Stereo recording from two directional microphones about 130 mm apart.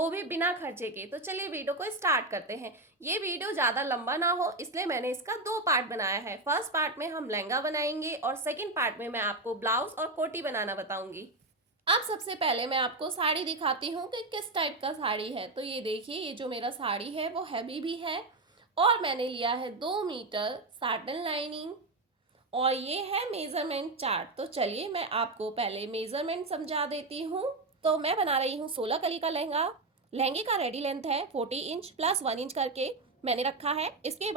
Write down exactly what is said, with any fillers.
वो भी बिना खर्चे के। तो चलिए वीडियो को स्टार्ट करते हैं। ये वीडियो ज़्यादा लंबा ना हो इसलिए मैंने इसका दो पार्ट बनाया है। फर्स्ट पार्ट में हम लहंगा बनाएंगे और सेकंड पार्ट में मैं आपको ब्लाउज और कोटी बनाना बताऊंगी। अब सबसे पहले मैं आपको साड़ी दिखाती हूँ कि किस टाइप का साड़ी है। तो ये देखिए, ये जो मेरा साड़ी है वो हैवी भी है और मैंने लिया है दो मीटर साटन लाइनिंग और ये है मेज़रमेंट चार्ट। तो चलिए मैं आपको पहले मेज़रमेंट समझा देती हूँ। तो मैं बना रही हूँ सोलह कली का लहंगा। लहंगे का रेडी लेंथ है चालीस इंच प्लस वन इंच करके मैंने रखा है। इसके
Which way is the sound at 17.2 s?
45° right (ahead or behind).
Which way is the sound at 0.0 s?
15° right (ahead or behind).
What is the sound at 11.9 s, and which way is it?
A woman's voice, 45° right (ahead or behind).